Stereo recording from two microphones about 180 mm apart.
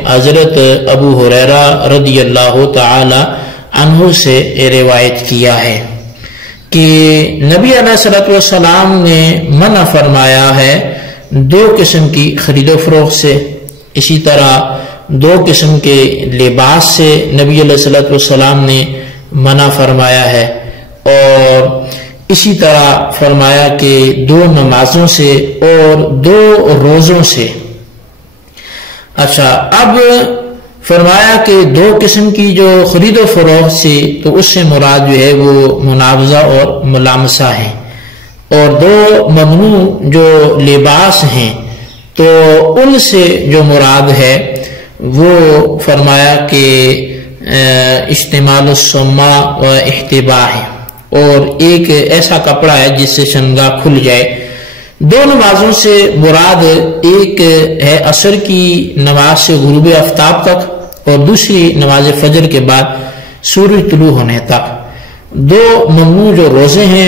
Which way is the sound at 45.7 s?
55° left (ahead or behind).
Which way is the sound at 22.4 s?
50° left (ahead or behind).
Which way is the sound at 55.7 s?
55° left (ahead or behind).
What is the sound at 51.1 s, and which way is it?
Speech, 55° left (ahead or behind).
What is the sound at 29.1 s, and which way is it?
A man's voice, 55° left (ahead or behind).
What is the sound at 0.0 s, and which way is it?
A man's voice, 45° left (ahead or behind).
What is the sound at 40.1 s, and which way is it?
A man's voice, 45° left (ahead or behind).